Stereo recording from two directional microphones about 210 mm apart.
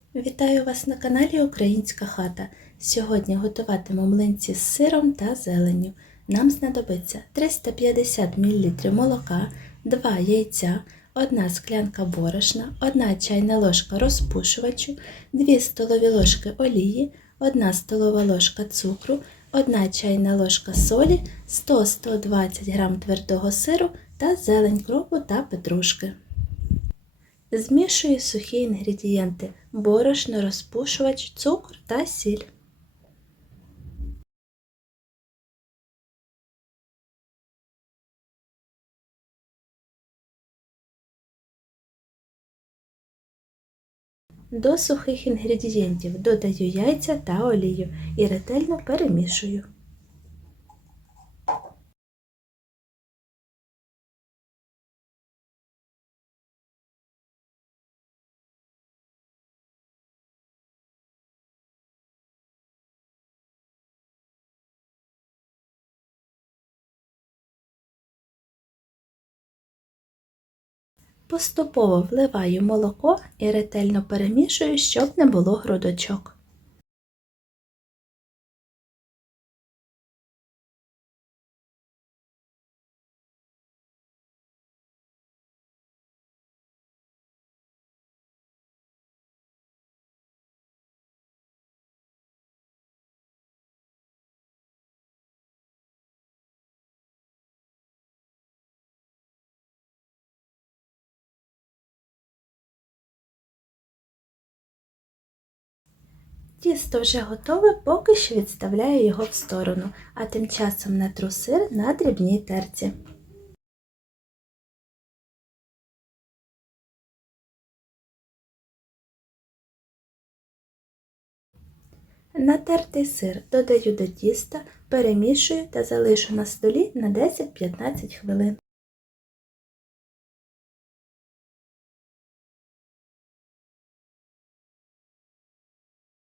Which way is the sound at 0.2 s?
35° left (ahead or behind).